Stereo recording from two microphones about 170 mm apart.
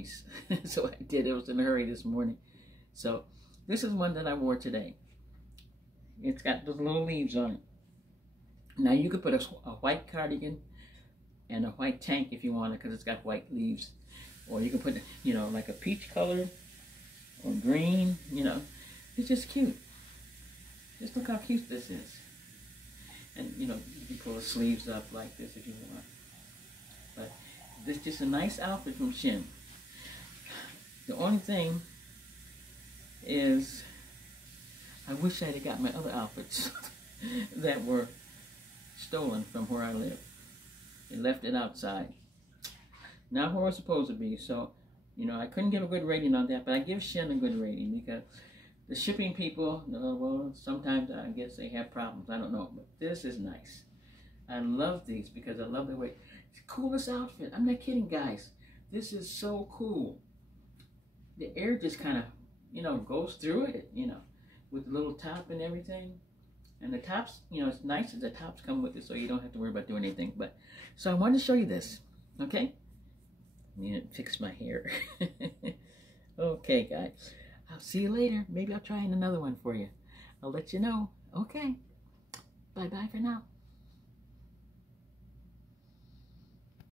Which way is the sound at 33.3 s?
20° right (ahead or behind).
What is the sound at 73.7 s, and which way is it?
Speech, 20° right (ahead or behind).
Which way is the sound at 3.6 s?
20° right (ahead or behind).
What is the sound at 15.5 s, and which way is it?
Speech, 10° right (ahead or behind).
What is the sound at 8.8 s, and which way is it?
Speech, 20° right (ahead or behind).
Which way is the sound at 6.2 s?
15° right (ahead or behind).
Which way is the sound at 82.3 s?
20° right (ahead or behind).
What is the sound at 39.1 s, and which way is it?
Speech, 20° right (ahead or behind).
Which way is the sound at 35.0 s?
20° right (ahead or behind).